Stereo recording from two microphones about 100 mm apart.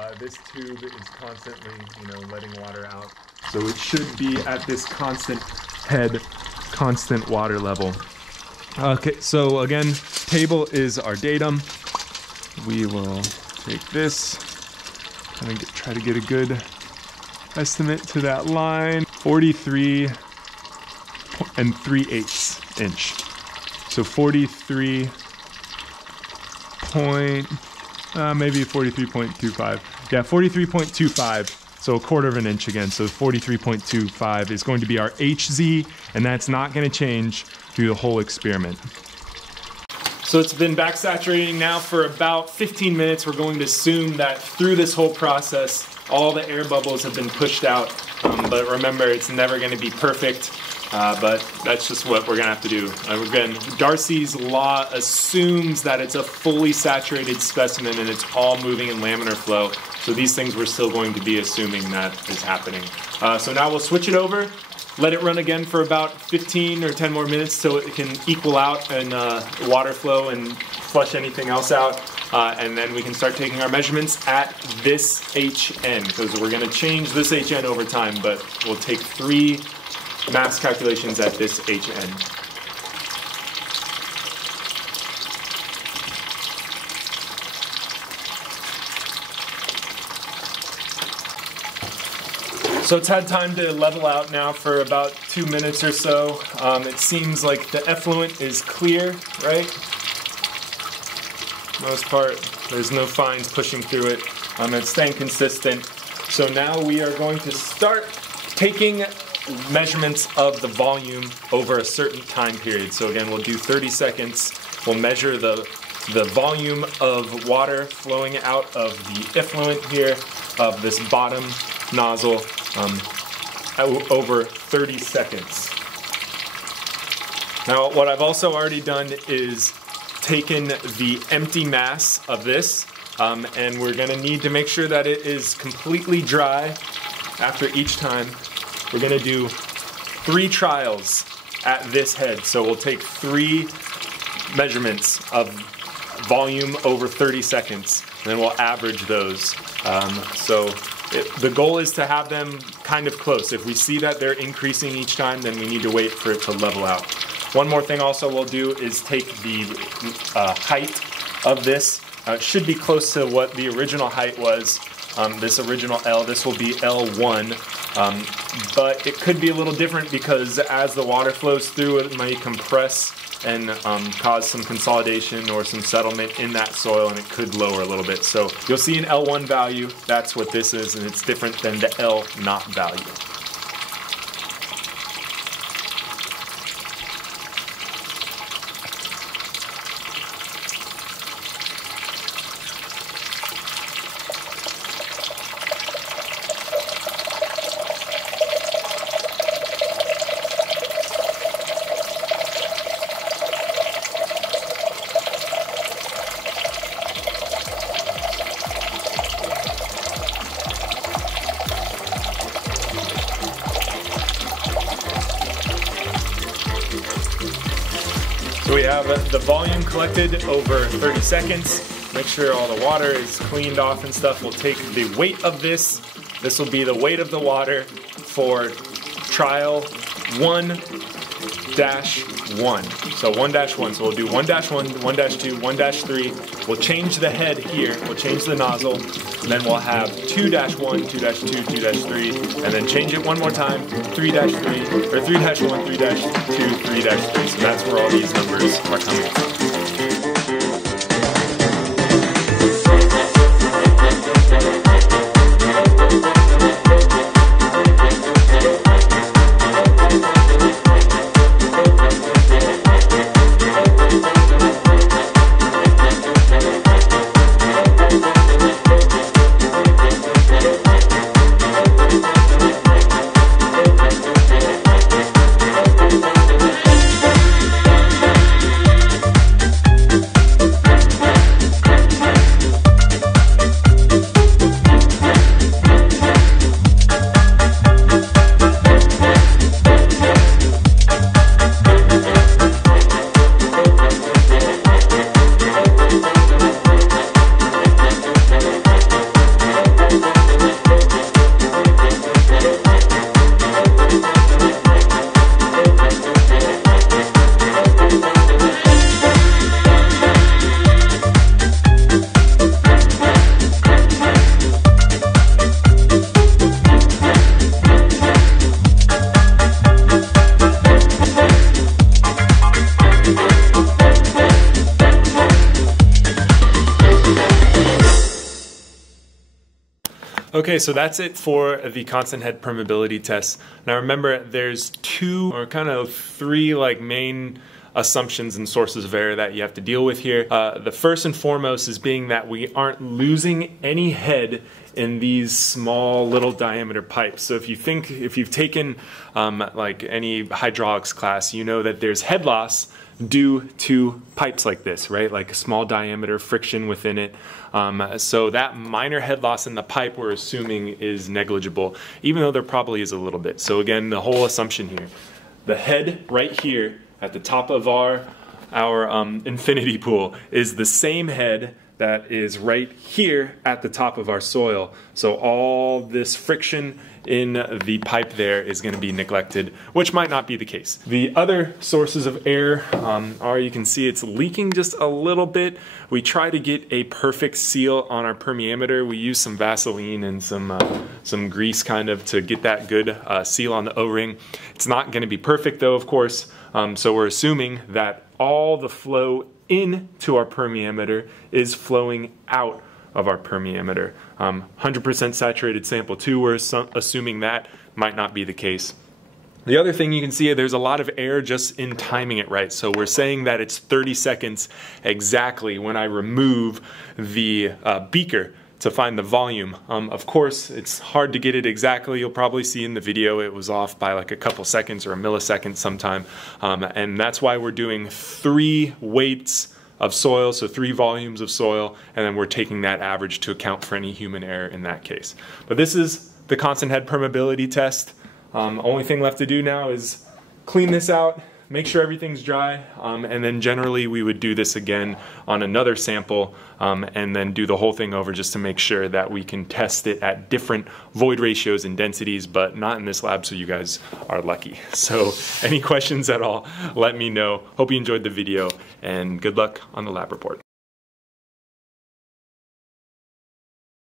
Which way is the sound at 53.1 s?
Centre (ahead or behind).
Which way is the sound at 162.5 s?
15° right (ahead or behind).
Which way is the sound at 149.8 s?
5° right (ahead or behind).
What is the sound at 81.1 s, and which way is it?
Speech, 15° right (ahead or behind).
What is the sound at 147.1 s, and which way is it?
Speech, 25° right (ahead or behind).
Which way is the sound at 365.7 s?
25° right (ahead or behind).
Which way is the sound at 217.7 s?
Centre (ahead or behind).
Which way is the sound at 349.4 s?
Centre (ahead or behind).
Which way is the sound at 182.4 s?
30° right (ahead or behind).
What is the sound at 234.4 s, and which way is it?
Speech, 20° right (ahead or behind).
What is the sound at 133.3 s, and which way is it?
Speech, 30° right (ahead or behind).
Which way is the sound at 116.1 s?
50° right (ahead or behind).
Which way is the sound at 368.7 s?
Centre (ahead or behind).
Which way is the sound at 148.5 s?
20° right (ahead or behind).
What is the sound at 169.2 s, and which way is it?
Speech, 10° right (ahead or behind).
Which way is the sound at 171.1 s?
30° right (ahead or behind).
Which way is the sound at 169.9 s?
20° right (ahead or behind).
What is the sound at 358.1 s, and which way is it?
Speech, centre (ahead or behind).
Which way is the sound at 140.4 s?
20° right (ahead or behind).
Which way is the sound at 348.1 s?
30° right (ahead or behind).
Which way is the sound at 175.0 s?
30° right (ahead or behind).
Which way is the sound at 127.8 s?
30° right (ahead or behind).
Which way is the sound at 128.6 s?
30° right (ahead or behind).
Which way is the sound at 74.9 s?
20° right (ahead or behind).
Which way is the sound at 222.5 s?
25° right (ahead or behind).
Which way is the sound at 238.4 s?
10° right (ahead or behind).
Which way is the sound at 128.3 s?
20° right (ahead or behind).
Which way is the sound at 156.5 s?
15° right (ahead or behind).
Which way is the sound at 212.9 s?
Centre (ahead or behind).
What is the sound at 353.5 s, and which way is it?
Speech, 20° right (ahead or behind).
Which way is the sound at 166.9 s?
5° right (ahead or behind).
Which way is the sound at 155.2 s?
30° right (ahead or behind).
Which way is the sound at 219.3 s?
30° right (ahead or behind).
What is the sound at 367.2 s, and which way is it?
Speech, 60° right (ahead or behind).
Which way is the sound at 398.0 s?
25° right (ahead or behind).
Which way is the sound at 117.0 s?
40° right (ahead or behind).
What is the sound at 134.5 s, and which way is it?
Speech, 15° right (ahead or behind).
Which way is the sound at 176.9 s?
35° right (ahead or behind).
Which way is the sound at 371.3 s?
25° right (ahead or behind).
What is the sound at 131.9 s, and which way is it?
Speech, 15° right (ahead or behind).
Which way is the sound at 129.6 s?
15° right (ahead or behind).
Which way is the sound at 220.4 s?
5° right (ahead or behind).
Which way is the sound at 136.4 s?
30° right (ahead or behind).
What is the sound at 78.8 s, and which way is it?
Speech, 5° right (ahead or behind).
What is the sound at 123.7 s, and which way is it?
Speech, 45° right (ahead or behind).